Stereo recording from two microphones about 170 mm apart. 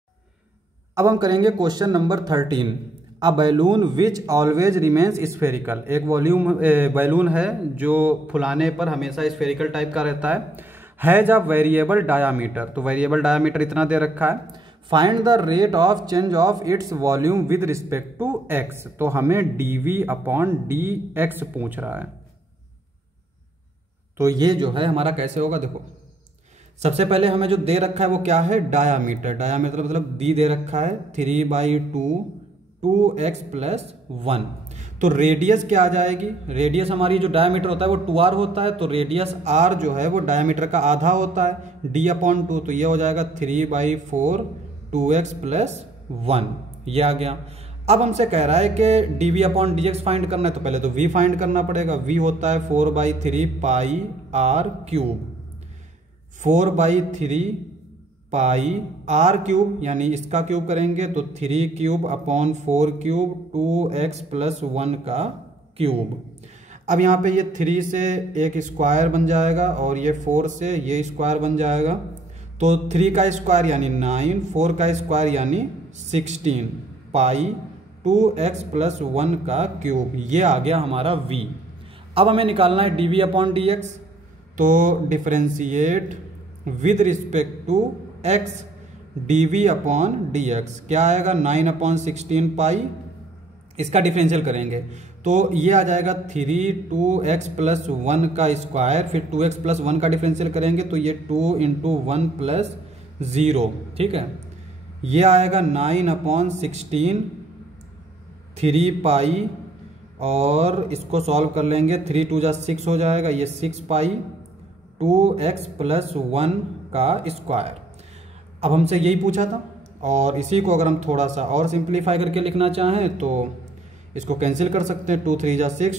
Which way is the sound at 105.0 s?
40° right (ahead or behind).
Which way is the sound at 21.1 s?
10° right (ahead or behind).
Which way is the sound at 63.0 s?
40° right (ahead or behind).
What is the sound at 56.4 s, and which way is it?
A man's voice, 45° right (ahead or behind).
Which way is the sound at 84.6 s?
50° right (ahead or behind).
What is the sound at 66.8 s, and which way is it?
Speech, 45° right (ahead or behind).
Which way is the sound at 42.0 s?
45° right (ahead or behind).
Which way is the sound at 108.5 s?
40° right (ahead or behind).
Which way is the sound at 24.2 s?
20° right (ahead or behind).